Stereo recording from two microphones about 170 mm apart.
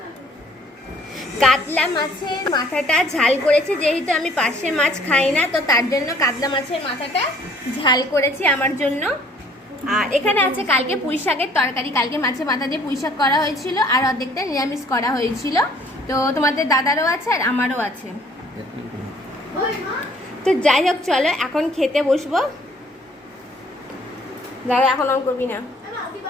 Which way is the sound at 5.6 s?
20° left (ahead or behind).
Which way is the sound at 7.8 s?
25° left (ahead or behind).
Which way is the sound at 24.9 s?
15° left (ahead or behind).